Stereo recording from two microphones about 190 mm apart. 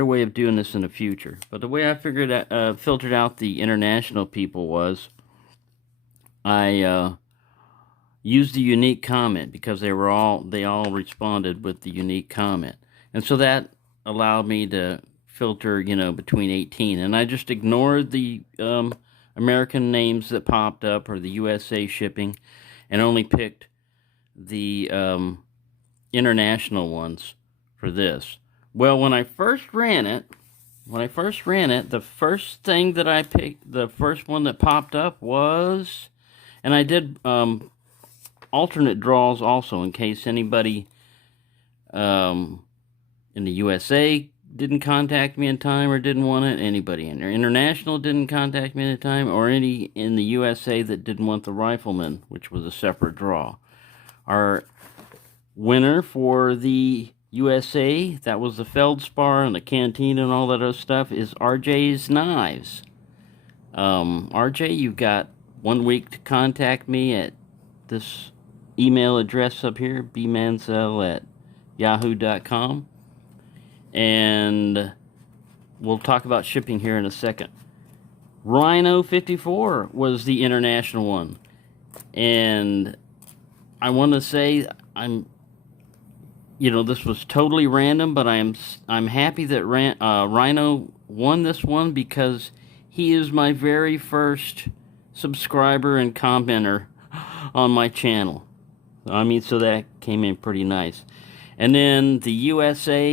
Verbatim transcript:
way of doing this in the future. But the way I figured out, uh, filtered out the international people was I uh, used the unique comment, because they were all they all responded with the unique comment, and so that allowed me to filter, you know, between eighteen, and I just ignored the um, American names that popped up or the U S A shipping, and only picked the um, international ones for this. Well, when I first ran it, when I first ran it, the first thing that I picked, the first one that popped up was, and I did um, alternate draws also in case anybody um, in the U S A didn't contact me in time or didn't want it, anybody in there international didn't contact me in time, or any in the U S A that didn't want the Rifleman, which was a separate draw. Our winner for the U S A, that was the Feldspar and the Canteen and all that other stuff, is R J's Knives. Um, R J, you've got one week to contact me at this email address up here, b mansell at yahoo dot com. And we'll talk about shipping here in a second. Rhino fifty-four was the international one. And I want to say I'm... You know, this was totally random, but I'm I'm happy that Ran, uh, Rhino won this one, because he is my very first subscriber and commenter on my channel. I mean, so that came in pretty nice. And then the U S A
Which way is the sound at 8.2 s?
50° left (ahead or behind).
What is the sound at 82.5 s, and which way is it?
Speech, 45° left (ahead or behind).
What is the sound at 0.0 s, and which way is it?
Speech, 45° left (ahead or behind).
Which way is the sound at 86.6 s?
40° left (ahead or behind).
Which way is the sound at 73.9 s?
45° left (ahead or behind).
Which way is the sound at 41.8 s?
45° left (ahead or behind).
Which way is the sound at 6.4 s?
50° left (ahead or behind).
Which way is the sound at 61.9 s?
40° left (ahead or behind).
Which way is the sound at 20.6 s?
50° left (ahead or behind).